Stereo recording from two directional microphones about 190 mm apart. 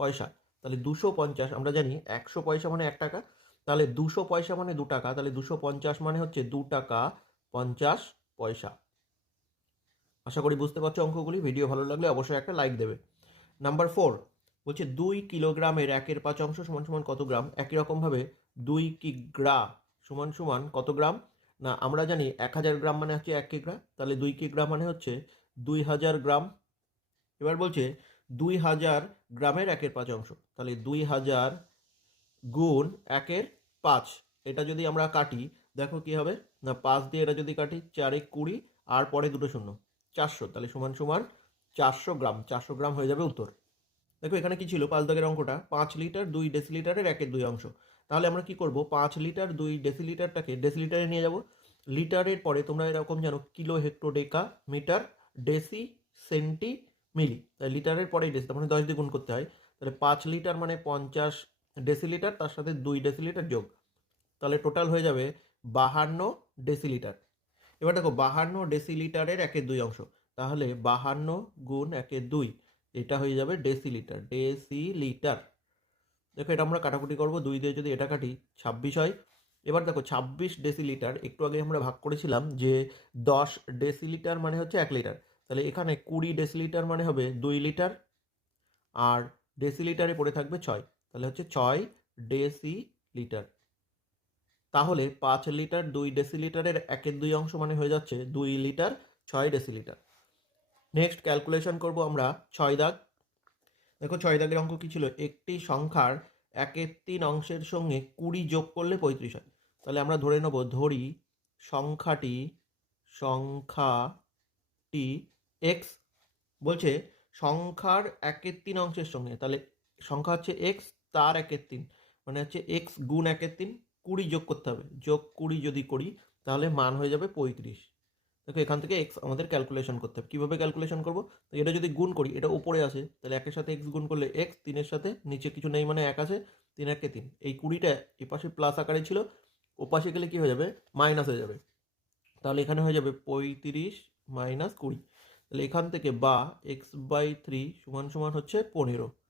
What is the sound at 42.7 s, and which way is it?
Speech, 30° left (ahead or behind).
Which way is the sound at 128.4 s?
30° left (ahead or behind).